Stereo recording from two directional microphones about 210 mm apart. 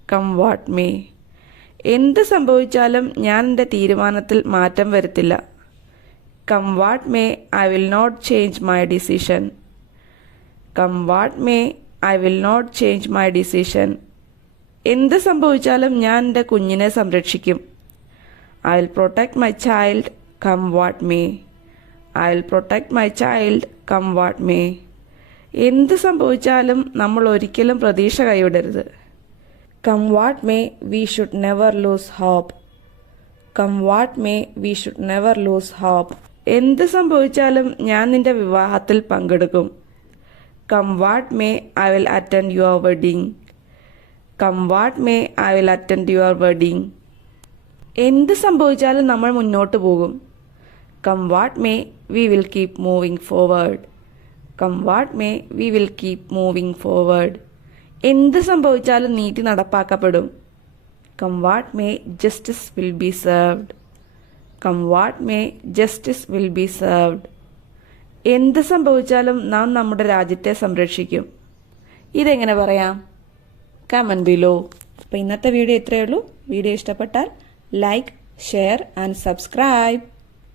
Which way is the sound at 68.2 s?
50° right (ahead or behind).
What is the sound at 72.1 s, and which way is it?
A woman's voice, 40° right (ahead or behind).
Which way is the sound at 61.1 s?
40° right (ahead or behind).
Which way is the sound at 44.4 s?
50° right (ahead or behind).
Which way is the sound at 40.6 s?
50° right (ahead or behind).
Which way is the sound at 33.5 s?
35° right (ahead or behind).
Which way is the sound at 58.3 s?
45° right (ahead or behind).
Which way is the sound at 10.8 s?
50° right (ahead or behind).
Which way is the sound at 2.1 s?
50° right (ahead or behind).